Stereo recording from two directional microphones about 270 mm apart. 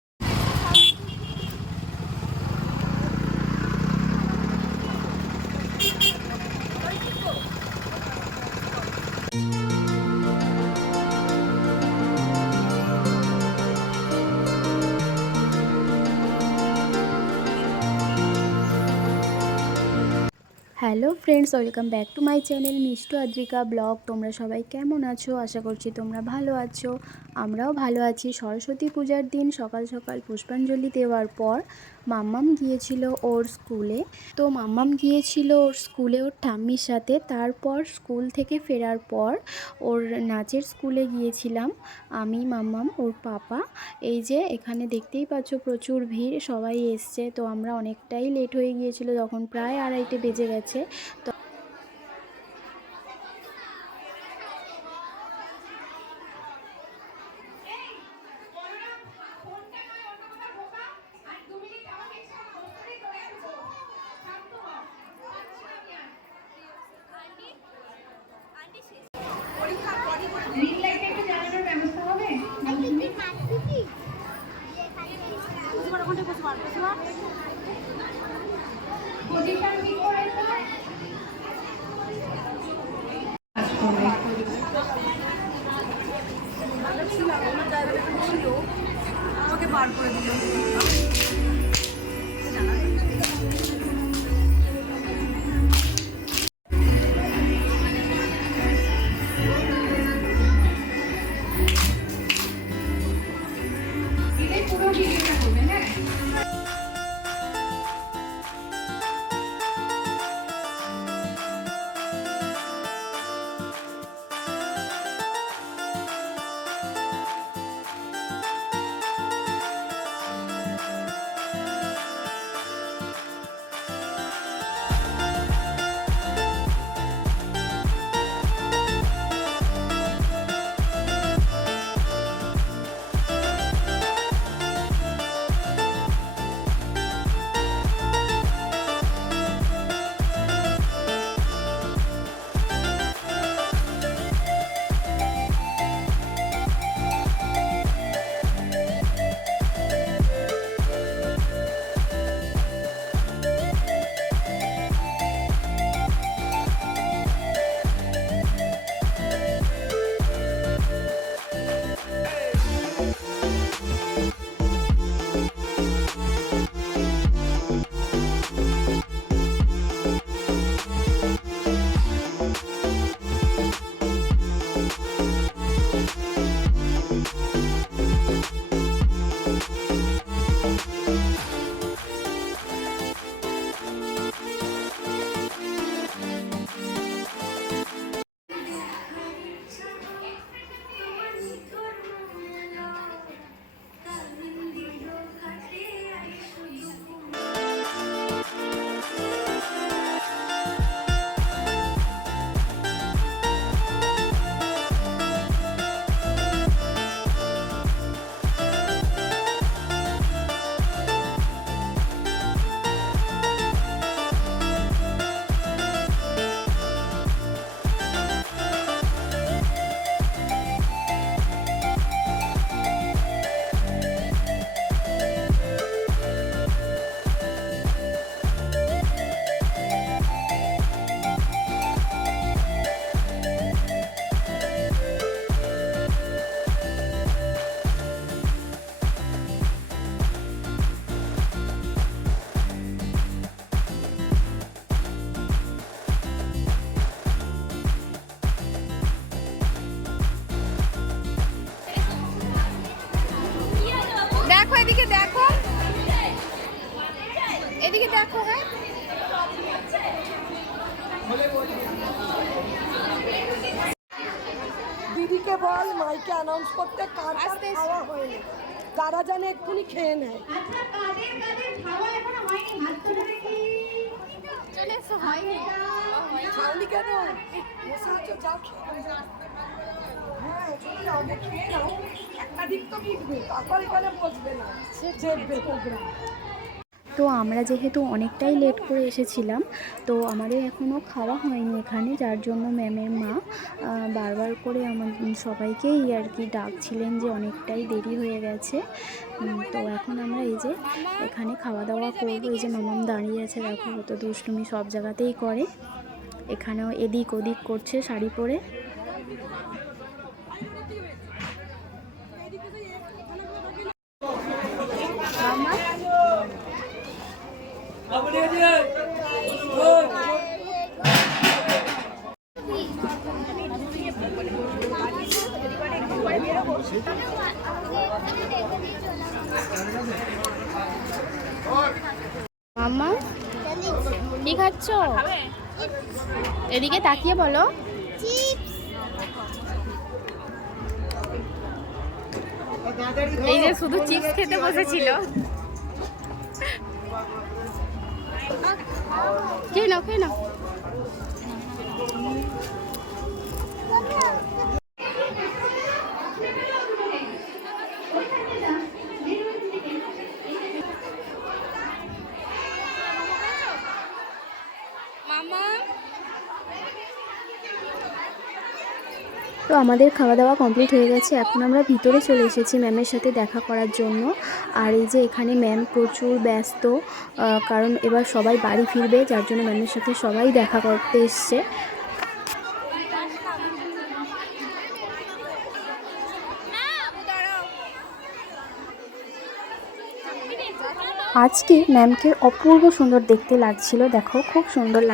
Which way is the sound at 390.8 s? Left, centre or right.
Centre.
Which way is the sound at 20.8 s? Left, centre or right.
Right.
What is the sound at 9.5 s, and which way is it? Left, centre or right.
Music, centre.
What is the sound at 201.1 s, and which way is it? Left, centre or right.
Music, centre.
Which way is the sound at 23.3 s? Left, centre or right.
Centre.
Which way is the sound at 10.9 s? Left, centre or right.
Centre.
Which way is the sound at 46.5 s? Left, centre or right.
Centre.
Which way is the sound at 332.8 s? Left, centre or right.
Centre.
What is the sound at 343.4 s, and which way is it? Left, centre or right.
Speech, centre.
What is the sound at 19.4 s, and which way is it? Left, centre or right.
Music, centre.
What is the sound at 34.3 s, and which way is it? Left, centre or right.
A woman's voice, right.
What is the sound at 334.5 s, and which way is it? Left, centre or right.
A woman's voice, centre.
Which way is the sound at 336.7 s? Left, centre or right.
Centre.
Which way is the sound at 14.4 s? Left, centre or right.
Centre.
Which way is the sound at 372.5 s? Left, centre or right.
Centre.